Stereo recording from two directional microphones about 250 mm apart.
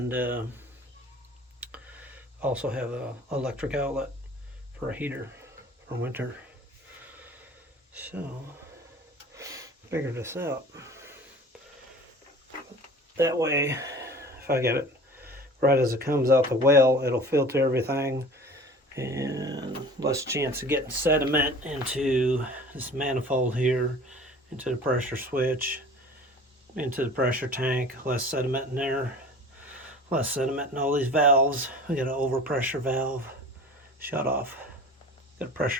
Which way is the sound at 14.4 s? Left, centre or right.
Right.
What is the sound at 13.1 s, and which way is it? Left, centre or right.
Speech, centre.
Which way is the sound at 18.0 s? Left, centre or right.
Centre.